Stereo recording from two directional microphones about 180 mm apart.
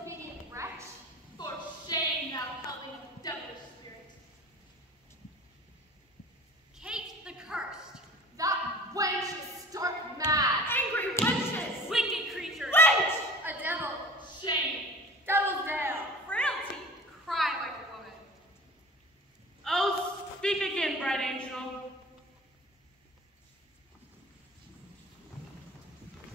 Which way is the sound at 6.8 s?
5° right (ahead or behind).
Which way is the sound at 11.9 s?
Centre (ahead or behind).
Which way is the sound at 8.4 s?
20° right (ahead or behind).